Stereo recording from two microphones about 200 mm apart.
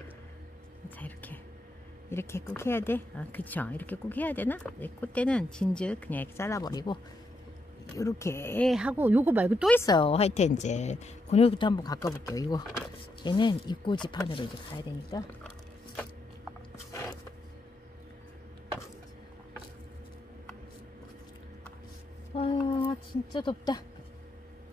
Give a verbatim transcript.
자, 이렇게 이렇게 꼭 해야 돼. 아, 그쵸, 이렇게 꼭 해야 되나? 네, 콧대는 진즉 그냥 이렇게 잘라버리고 이렇게 하고, 요거 말고 또 있어요. 하여튼 이제 곤욕부터 한번 가꿔볼게요. 이거 얘는 입고지판으로 이제 가야 되니까. 아, 진짜 덥다.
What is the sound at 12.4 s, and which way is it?
Speech, 20° left (ahead or behind).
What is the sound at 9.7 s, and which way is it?
Speech, 10° left (ahead or behind).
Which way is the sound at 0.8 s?
10° left (ahead or behind).